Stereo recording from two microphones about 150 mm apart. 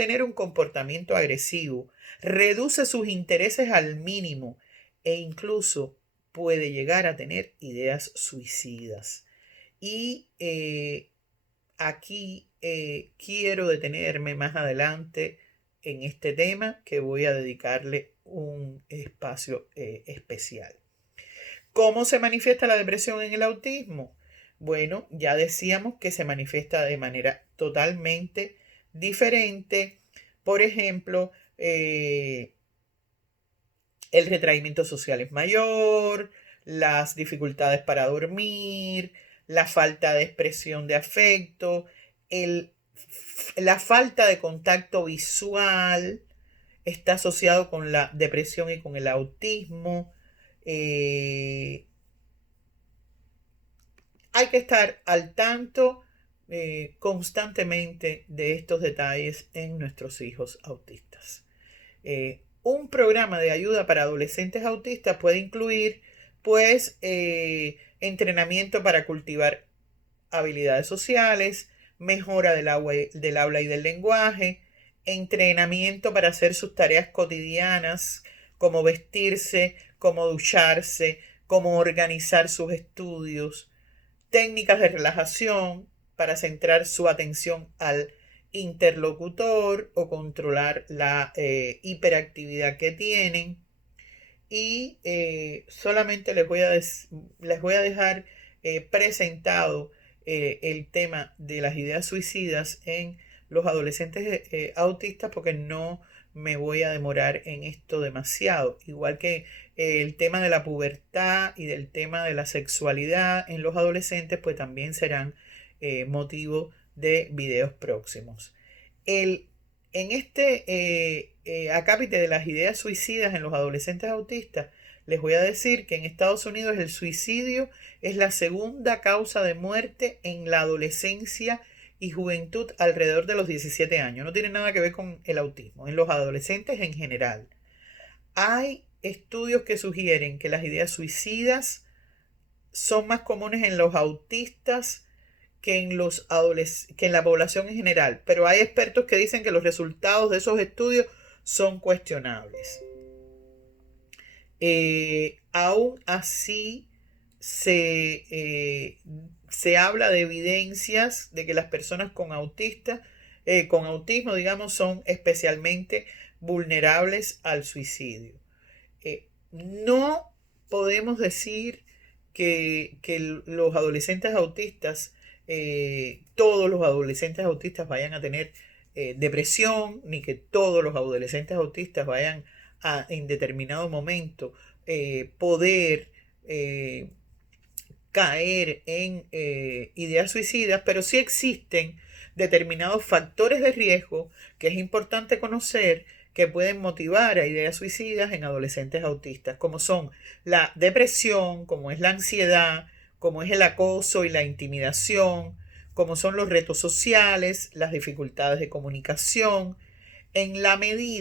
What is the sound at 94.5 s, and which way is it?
Speech, 25° right (ahead or behind).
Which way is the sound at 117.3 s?
20° right (ahead or behind).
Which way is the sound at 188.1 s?
20° right (ahead or behind).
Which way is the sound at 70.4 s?
20° right (ahead or behind).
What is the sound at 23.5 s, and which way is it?
Speech, 20° right (ahead or behind).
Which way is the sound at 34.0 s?
20° right (ahead or behind).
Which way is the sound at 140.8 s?
20° right (ahead or behind).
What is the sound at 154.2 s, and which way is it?
Speech, 20° right (ahead or behind).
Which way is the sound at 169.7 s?
20° right (ahead or behind).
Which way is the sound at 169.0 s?
20° right (ahead or behind).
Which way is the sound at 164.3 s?
20° right (ahead or behind).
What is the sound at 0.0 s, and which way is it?
Speech, 15° right (ahead or behind).